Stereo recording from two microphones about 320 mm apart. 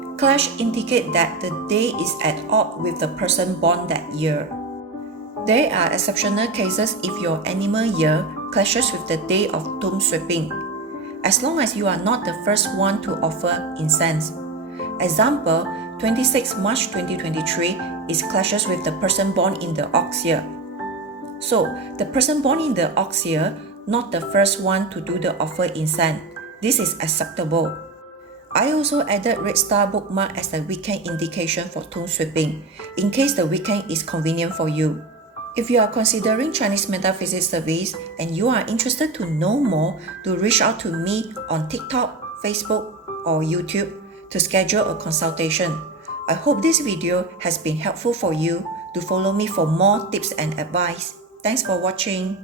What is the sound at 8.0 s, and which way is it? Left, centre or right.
Speech, right.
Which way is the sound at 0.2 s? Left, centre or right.
Right.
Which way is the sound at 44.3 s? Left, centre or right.
Centre.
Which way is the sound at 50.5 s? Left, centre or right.
Right.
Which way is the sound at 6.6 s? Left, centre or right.
Centre.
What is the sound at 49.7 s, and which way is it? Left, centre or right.
Speech, centre.